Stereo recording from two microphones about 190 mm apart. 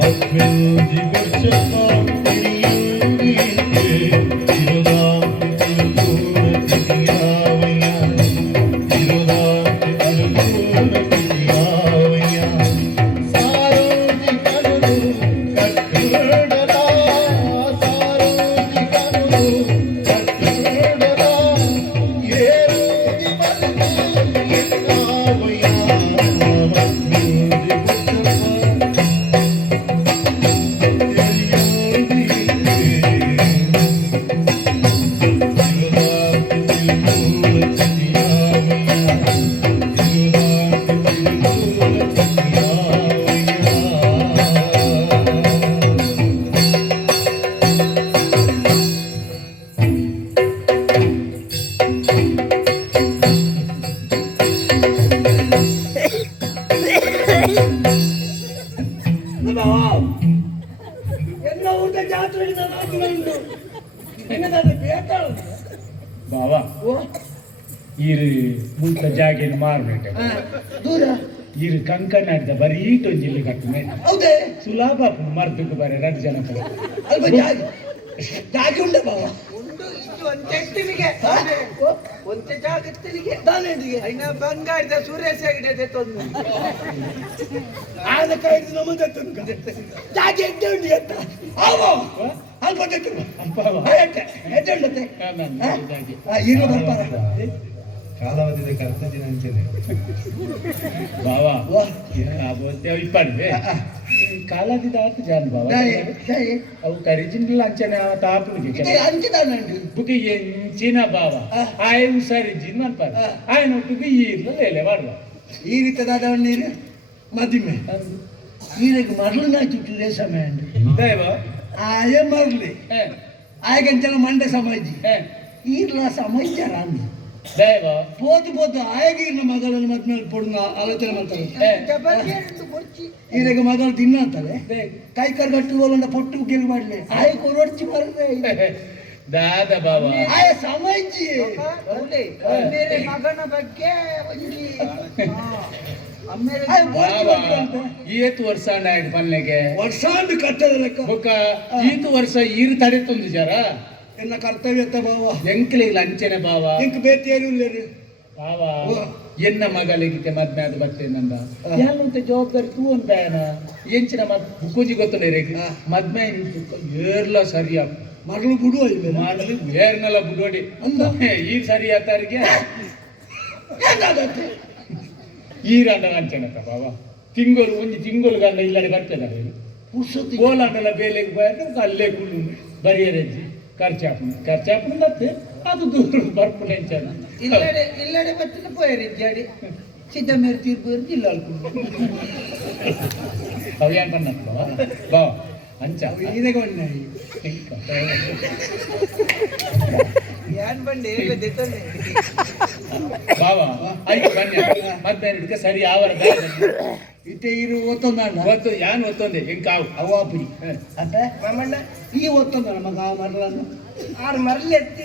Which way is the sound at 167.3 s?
55° left (ahead or behind).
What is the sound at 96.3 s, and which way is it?
A man's voice, 50° left (ahead or behind).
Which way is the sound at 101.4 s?
50° left (ahead or behind).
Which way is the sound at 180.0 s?
55° left (ahead or behind).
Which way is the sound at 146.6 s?
55° left (ahead or behind).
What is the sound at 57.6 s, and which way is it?
Music, 50° left (ahead or behind).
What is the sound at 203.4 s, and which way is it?
A man's voice, 55° left (ahead or behind).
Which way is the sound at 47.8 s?
55° left (ahead or behind).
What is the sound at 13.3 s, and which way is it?
Music, 55° left (ahead or behind).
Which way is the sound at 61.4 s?
55° left (ahead or behind).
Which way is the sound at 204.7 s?
55° left (ahead or behind).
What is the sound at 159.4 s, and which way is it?
A man's voice, 55° left (ahead or behind).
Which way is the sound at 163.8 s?
55° left (ahead or behind).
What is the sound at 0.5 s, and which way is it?
Music, 50° left (ahead or behind).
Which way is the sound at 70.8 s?
65° left (ahead or behind).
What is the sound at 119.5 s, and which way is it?
A man's voice, 55° left (ahead or behind).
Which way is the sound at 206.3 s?
10° left (ahead or behind).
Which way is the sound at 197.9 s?
55° left (ahead or behind).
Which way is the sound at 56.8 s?
Centre (ahead or behind).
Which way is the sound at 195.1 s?
55° left (ahead or behind).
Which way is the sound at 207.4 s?
55° left (ahead or behind).